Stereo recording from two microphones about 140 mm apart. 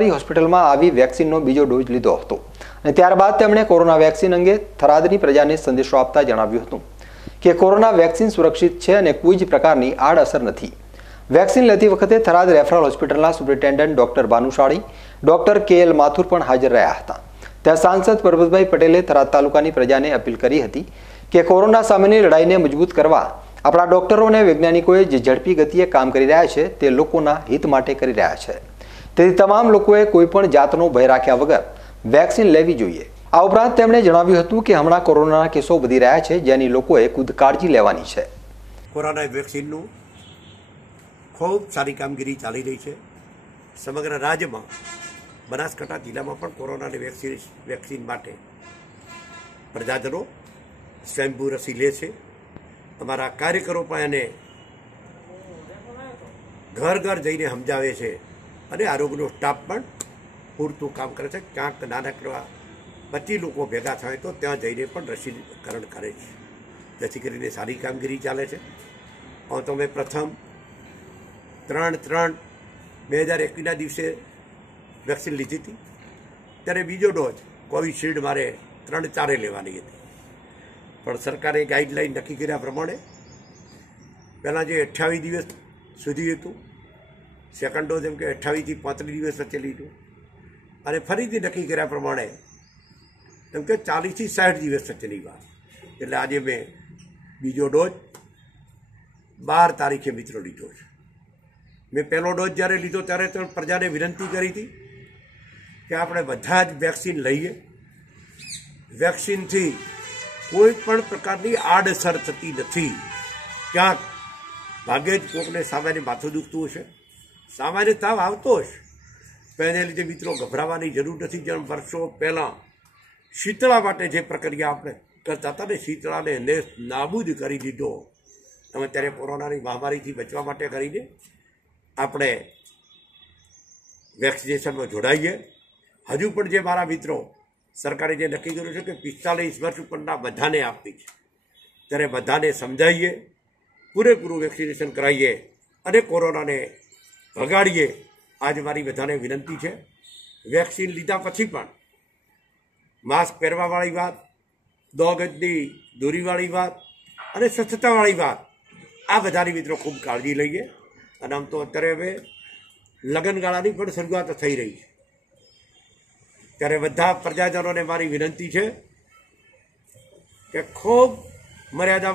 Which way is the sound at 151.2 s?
10° left (ahead or behind).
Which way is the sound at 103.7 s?
30° left (ahead or behind).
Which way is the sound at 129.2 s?
10° left (ahead or behind).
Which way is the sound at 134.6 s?
5° left (ahead or behind).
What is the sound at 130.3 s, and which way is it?
A man's voice, 10° left (ahead or behind).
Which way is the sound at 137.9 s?
20° left (ahead or behind).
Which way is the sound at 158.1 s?
20° left (ahead or behind).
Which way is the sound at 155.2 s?
10° left (ahead or behind).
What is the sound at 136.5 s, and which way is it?
A man's voice, 20° left (ahead or behind).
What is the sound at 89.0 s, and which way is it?
A man's voice, centre (ahead or behind).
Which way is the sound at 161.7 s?
10° left (ahead or behind).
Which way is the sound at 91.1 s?
10° left (ahead or behind).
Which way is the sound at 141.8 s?
20° left (ahead or behind).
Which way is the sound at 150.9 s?
35° left (ahead or behind).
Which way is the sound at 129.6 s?
10° right (ahead or behind).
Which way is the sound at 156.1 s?
25° left (ahead or behind).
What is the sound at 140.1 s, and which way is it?
A man's voice, 30° left (ahead or behind).